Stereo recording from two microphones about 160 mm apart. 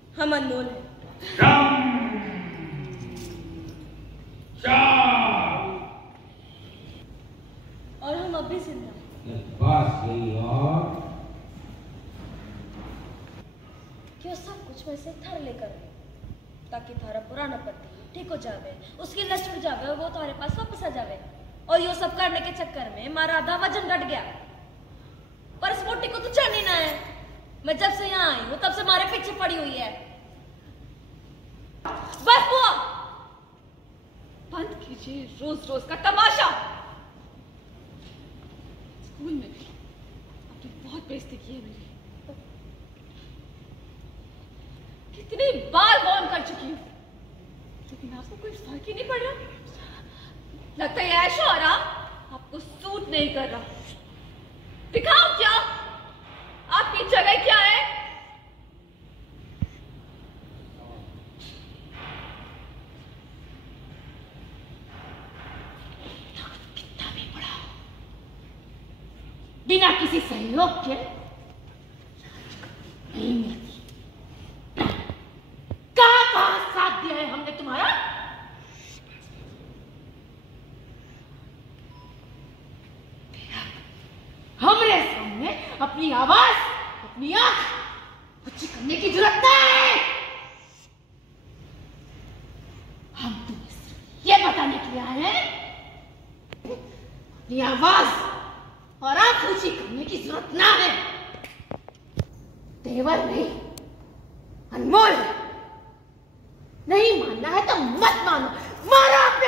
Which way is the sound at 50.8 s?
5° left (ahead or behind).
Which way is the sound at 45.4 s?
5° left (ahead or behind).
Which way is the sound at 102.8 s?
5° left (ahead or behind).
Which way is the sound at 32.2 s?
Centre (ahead or behind).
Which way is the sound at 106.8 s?
5° left (ahead or behind).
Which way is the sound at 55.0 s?
10° left (ahead or behind).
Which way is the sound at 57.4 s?
10° left (ahead or behind).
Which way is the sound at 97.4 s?
10° left (ahead or behind).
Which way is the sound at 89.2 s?
15° left (ahead or behind).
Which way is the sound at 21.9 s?
20° left (ahead or behind).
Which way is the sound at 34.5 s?
5° left (ahead or behind).